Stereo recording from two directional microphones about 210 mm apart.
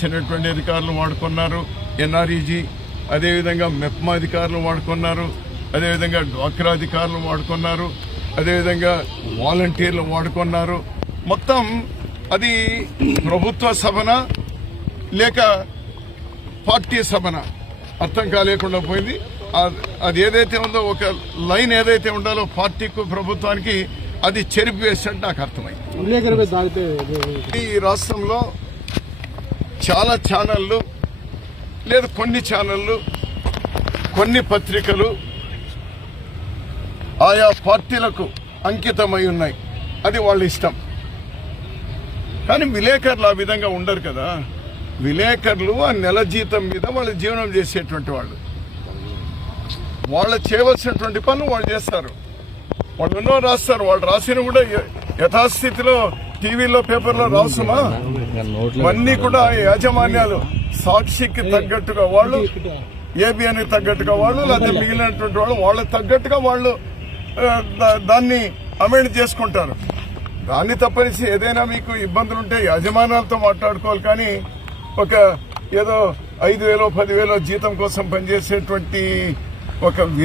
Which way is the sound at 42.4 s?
10° right (ahead or behind).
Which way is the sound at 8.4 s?
5° right (ahead or behind).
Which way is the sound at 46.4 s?
Centre (ahead or behind).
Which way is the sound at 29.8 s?
Centre (ahead or behind).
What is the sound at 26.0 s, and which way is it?
Speech, 25° right (ahead or behind).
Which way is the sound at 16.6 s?
5° right (ahead or behind).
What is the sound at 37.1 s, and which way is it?
A man's voice, 15° right (ahead or behind).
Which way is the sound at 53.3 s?
5° right (ahead or behind).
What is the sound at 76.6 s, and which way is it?
Speech, 15° right (ahead or behind).